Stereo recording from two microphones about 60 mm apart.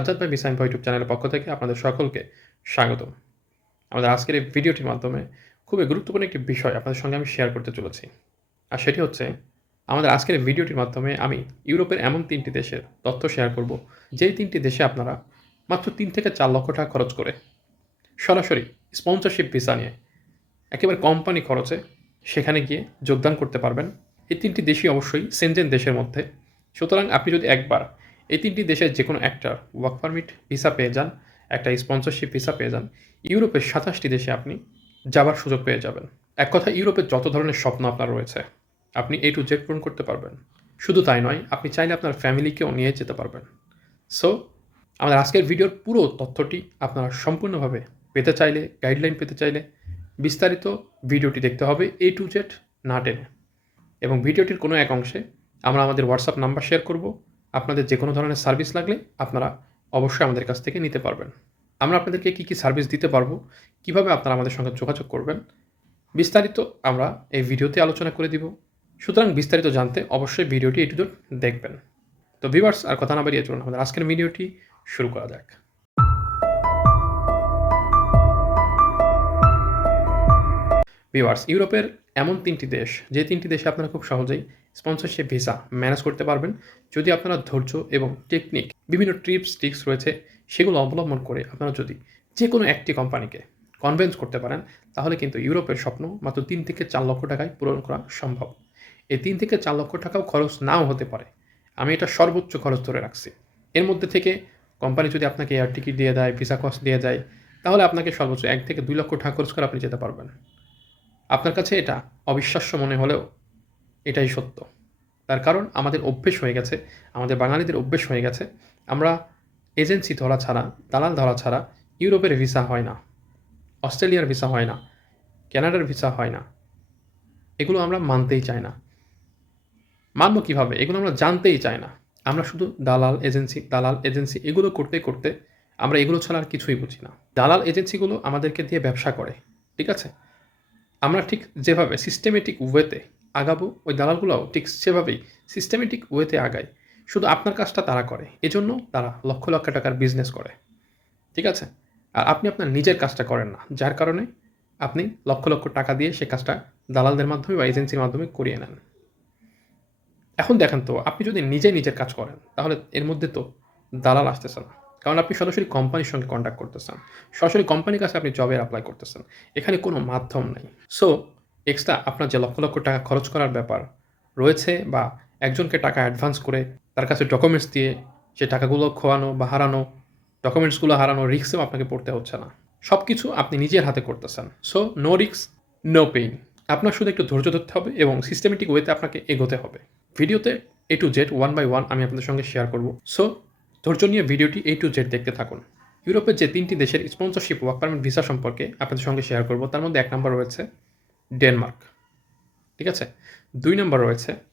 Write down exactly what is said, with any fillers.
সাজ্জাদ ভাই visa info YouTube চ্যানেলের পক্ষ থেকে আপনাদের সকলকে স্বাগত। আমাদের আজকের এই ভিডিওটির মাধ্যমে খুবই গুরুত্বপূর্ণ একটি বিষয় আপনাদের সঙ্গে আমি শেয়ার করতে চলেছি, আর সেটি হচ্ছে আমাদের আজকের এই ভিডিওটির মাধ্যমে আমি ইউরোপের এমন তিনটি দেশের তথ্য শেয়ার করব, যেই তিনটি দেশে আপনারা মাত্র তিন থেকে চার লক্ষ টাকা খরচ করে সরাসরি স্পন্সরশিপ ভিসা নিয়ে একেবারে কোম্পানি খরচে সেখানে গিয়ে যোগদান করতে পারবেন। এই তিনটি দেশই অবশ্যই সেনজেন দেশের মধ্যে। সুতরাং আপনি যদি একবার এই তিনটি দেশের যে কোনো একটার ওয়ার্ক পারমিট ভিসা পেয়ে যান, একটা স্পন্সরশিপ ভিসা পেয়ে যান, ইউরোপের সাতাশটি দেশে আপনি যাবার সুযোগ পেয়ে যাবেন। এক কথা, ইউরোপের যত ধরনের স্বপ্ন আপনার রয়েছে আপনি এ টু জেড পূরণ করতে পারবেন। শুধু তাই নয়, আপনি চাইলে আপনার ফ্যামিলিকেও নিয়ে যেতে পারবেন। সো আমাদের আজকের ভিডিওর পুরো তথ্যটি আপনারা সম্পূর্ণভাবে পেতে চাইলে, গাইডলাইন পেতে চাইলে বিস্তারিত ভিডিওটি দেখতে হবে এ টু জেড না টেনে। এবং ভিডিওটির কোনো এক অংশে আমরা আমাদের হোয়াটসঅ্যাপ নাম্বার শেয়ার করব। আপনাদের যে কোনো ধরনের সার্ভিস লাগলে আপনারা অবশ্যই আমাদের কাছ থেকে নিতে পারবেন। আমরা আপনাদেরকে কী কী সার্ভিস দিতে পারবো, কীভাবে আপনারা আমাদের সঙ্গে যোগাযোগ করবেন, বিস্তারিত আমরা এই ভিডিওতে আলোচনা করে দিব। সুতরাং বিস্তারিত জানতে অবশ্যই ভিডিওটি এ টু জেড দেখবেন। তো ভিউয়ার্স, আর কথা না বাড়িয়ে চলুন আমাদের আজকের ভিডিওটি শুরু করা যাক। ভিউয়ার্স, ইউরোপের এমন তিনটি দেশ, যে তিনটি দেশে আপনারা খুব সহজেই স্পন্সরশিপ ভিসা ম্যানেজ করতে পারবেন যদি আপনারা ধৈর্য এবং টেকনিক, বিভিন্ন ট্রিপস টিক্স রয়েছে সেগুলো অবলম্বন করে আপনারা যদি যে কোনো একটি কোম্পানিকে কনভিন্স করতে পারেন, তাহলে কিন্তু ইউরোপের স্বপ্ন মাত্র তিন থেকে চার লক্ষ টাকায় পূরণ করা সম্ভব। এই তিন থেকে চার লক্ষ টাকাও খরচ নাও হতে পারে, আমি এটা সর্বোচ্চ খরচ ধরে রাখছি। এর মধ্যে থেকে কোম্পানি যদি আপনাকে এয়ার টিকিট দিয়ে দেয়, ভিসা কস্ট দিয়ে যায়, তাহলে আপনাকে সর্বোচ্চ এক থেকে দুই লক্ষ টাকা খরচ করে আপনি যেতে পারবেন। আপনার কাছে এটা অবিশ্বাস্য মনে হলেও এটাই সত্য। তার কারণ আমাদের অভ্যেস হয়ে গেছে, আমাদের বাঙালিদের অভ্যেস হয়ে গেছে, আমরা এজেন্সি ধরা ছাড়া, দালাল ধরা ছাড়া ইউরোপের ভিসা হয় না, অস্ট্রেলিয়ার ভিসা হয় না, কানাডার ভিসা হয় না, এগুলো আমরা মানতেই চাই না। মানব কীভাবে? এগুলো আমরা জানতেই চাই না। আমরা শুধু দালাল এজেন্সি, দালাল এজেন্সি এগুলো করতে করতে আমরা এগুলো ছাড়া আর কিছুই বুঝি না। দালাল এজেন্সিগুলো আমাদেরকে দিয়ে ব্যবসা করে, ঠিক আছে? আমরা ঠিক যেভাবে সিস্টেমেটিক ওয়েতে আগাবো, ওই দালালগুলোও ঠিক সেভাবেই সিস্টেমেটিক ওয়েতে আগায়। শুধু আপনার কাজটা তারা করে, এজন্য তারা লক্ষ লক্ষ টাকার বিজনেস করে, ঠিক আছে? আর আপনি আপনার নিজের কাজটা করেন না, যার কারণে আপনি লক্ষ লক্ষ টাকা দিয়ে সে কাজটা দালালদের মাধ্যমে বা এজেন্সির মাধ্যমে করিয়ে নেন। এখন দেখেন তো, আপনি যদি নিজে নিজের কাজ করেন তাহলে এর মধ্যে তো দালাল আসতেছে না, কারণ আপনি সরাসরি কোম্পানির সঙ্গে কন্ট্যাক্ট করতেছেন, সরাসরি কোম্পানির কাছে আপনি জবের অ্যাপ্লাই করতেছেন, এখানে কোনো মাধ্যম নেই। সো এক্সট্রা আপনার যে লক্ষ লক্ষ টাকা খরচ করার ব্যাপার রয়েছে, বা একজনকে টাকা অ্যাডভান্স করে তার কাছে ডকুমেন্টস দিয়ে সে টাকাগুলো খোয়ানো বা হারানো, ডকুমেন্টসগুলো হারানো রিস্কও আপনাকে পড়তে হচ্ছে না। সব কিছু আপনি নিজের হাতে করতেছেন। So no risk no pain. আপনার শুধু একটু ধৈর্য ধরতে হবে এবং সিস্টেমেটিক ওয়েতে আপনাকে এগোতে হবে। ভিডিওতে এ to Z one by one আমি আপনাদের সঙ্গে শেয়ার করব। সো ধৈর্য নিয়ে ভিডিওটি এ টু জেড দেখতে থাকুন। ইউরোপের যে তিনটি দেশের স্পন্সরশিপ ওয়ার্ক পারমিট ভিসা সম্পর্কে আপনাদের সঙ্গে শেয়ার করব, তার মধ্যে এক নম্বর রয়েছে ডেনমার্ক, ঠিক আছে? দুই নম্বর রয়েছে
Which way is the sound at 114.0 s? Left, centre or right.
Left.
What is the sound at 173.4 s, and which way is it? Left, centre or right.
Speech, left.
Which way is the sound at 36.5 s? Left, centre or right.
Left.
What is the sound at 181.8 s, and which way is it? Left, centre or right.
Speech, left.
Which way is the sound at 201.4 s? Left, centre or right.
Left.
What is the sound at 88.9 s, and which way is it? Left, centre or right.
Speech, left.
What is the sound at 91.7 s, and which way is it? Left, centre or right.
Speech, left.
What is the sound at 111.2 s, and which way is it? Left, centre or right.
Speech, left.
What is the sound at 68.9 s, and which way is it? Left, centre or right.
Speech, left.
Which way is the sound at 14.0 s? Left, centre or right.
Left.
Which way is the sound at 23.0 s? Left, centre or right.
Left.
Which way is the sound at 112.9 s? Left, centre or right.
Left.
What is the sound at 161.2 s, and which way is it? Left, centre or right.
Speech, left.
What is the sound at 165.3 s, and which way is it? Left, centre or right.
Speech, left.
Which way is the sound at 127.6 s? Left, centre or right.
Left.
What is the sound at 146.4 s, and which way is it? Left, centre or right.
Speech, left.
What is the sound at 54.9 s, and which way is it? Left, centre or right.
Speech, left.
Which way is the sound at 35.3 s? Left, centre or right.
Left.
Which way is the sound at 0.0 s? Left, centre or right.
Left.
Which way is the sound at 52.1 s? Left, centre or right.
Left.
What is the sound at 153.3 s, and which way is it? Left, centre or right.
Speech, left.